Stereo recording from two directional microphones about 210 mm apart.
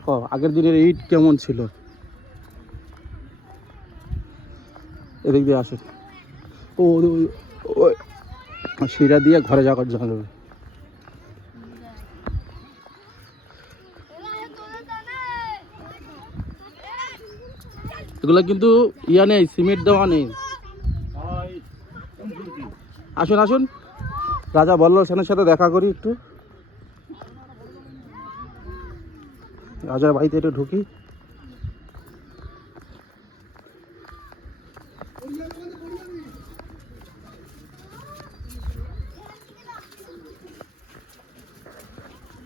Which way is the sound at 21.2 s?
10° right (ahead or behind).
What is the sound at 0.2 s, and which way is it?
Speech, 15° right (ahead or behind).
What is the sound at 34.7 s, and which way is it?
Clip-clop, 20° left (ahead or behind).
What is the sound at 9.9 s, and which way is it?
Speech, 15° right (ahead or behind).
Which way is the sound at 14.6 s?
Centre (ahead or behind).